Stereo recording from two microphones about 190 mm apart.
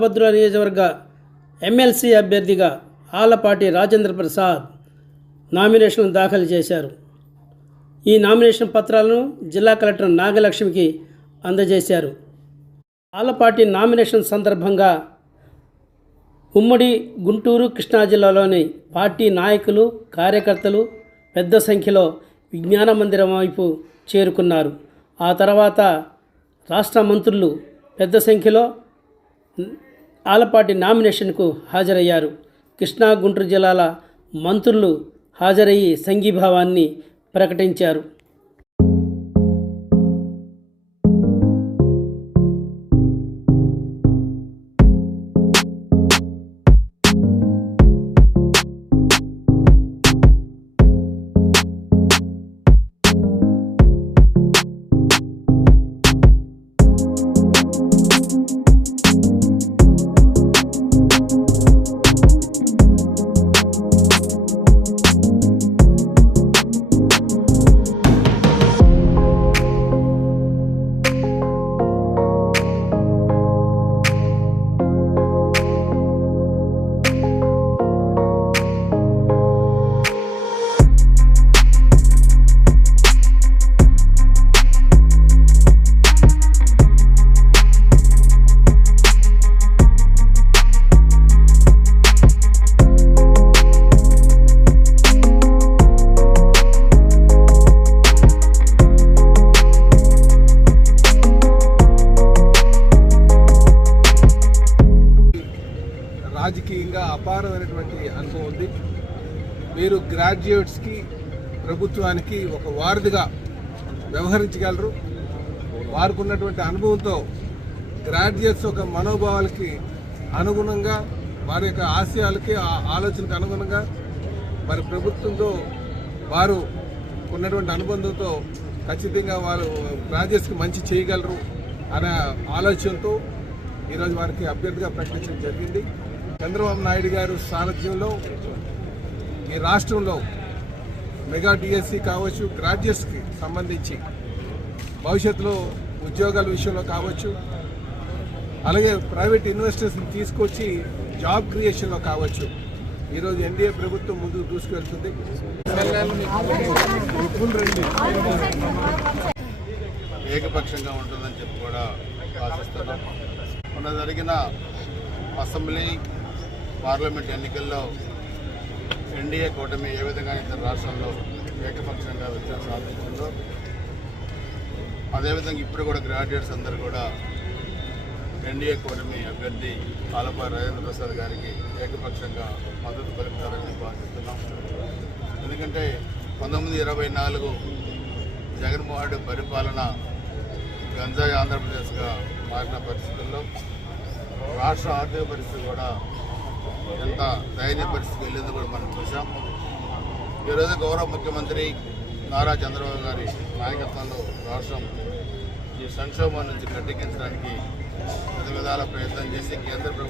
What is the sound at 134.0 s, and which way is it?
Speech, 10° right (ahead or behind).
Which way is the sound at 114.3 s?
30° right (ahead or behind).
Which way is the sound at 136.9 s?
30° right (ahead or behind).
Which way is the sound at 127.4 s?
30° right (ahead or behind).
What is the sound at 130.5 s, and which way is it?
Speech, 10° right (ahead or behind).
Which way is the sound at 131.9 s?
5° right (ahead or behind).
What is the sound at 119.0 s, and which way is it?
Speech, 30° right (ahead or behind).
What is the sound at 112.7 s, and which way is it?
Speech, 5° right (ahead or behind).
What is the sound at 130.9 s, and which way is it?
A man's voice, 30° right (ahead or behind).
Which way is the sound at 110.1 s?
30° right (ahead or behind).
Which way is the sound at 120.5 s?
10° right (ahead or behind).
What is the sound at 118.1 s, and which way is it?
Speech, 30° right (ahead or behind).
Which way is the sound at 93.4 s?
Centre (ahead or behind).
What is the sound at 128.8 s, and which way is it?
Speech, 30° right (ahead or behind).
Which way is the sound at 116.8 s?
5° right (ahead or behind).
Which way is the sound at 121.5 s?
30° right (ahead or behind).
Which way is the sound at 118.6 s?
5° right (ahead or behind).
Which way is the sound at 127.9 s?
10° right (ahead or behind).